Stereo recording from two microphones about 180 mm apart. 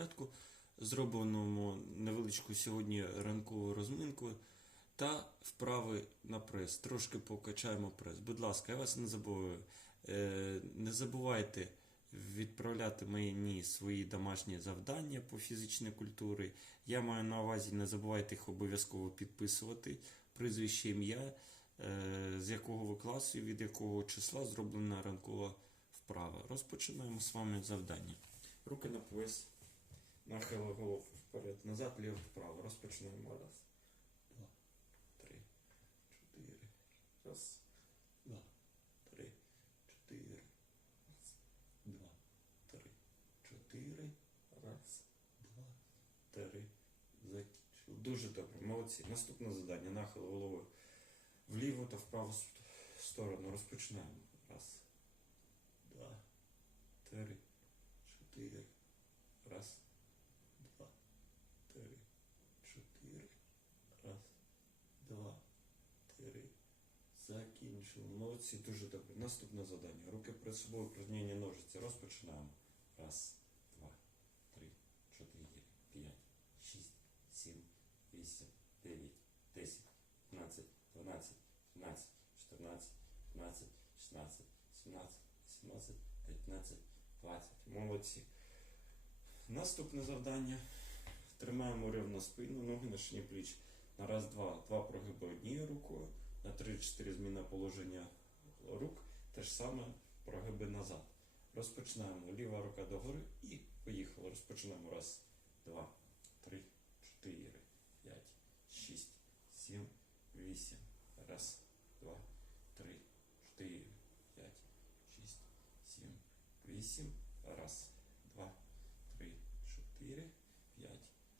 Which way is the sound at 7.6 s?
25° left (ahead or behind).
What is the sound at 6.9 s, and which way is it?
Speech, centre (ahead or behind).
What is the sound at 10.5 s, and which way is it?
Speech, centre (ahead or behind).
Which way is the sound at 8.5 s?
Centre (ahead or behind).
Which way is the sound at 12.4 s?
25° left (ahead or behind).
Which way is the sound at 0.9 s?
25° left (ahead or behind).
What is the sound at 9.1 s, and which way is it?
Speech, 25° left (ahead or behind).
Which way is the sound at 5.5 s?
20° left (ahead or behind).